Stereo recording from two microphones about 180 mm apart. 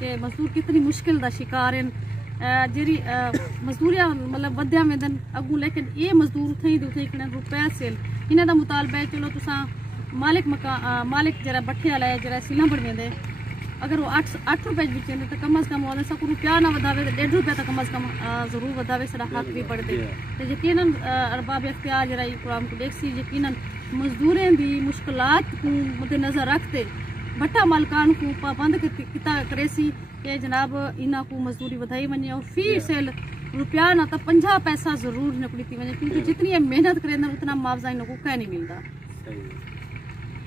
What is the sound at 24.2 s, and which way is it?
Speech, 5° right (ahead or behind).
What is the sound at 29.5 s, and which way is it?
Speech, 5° right (ahead or behind).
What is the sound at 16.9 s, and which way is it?
Speech, 55° left (ahead or behind).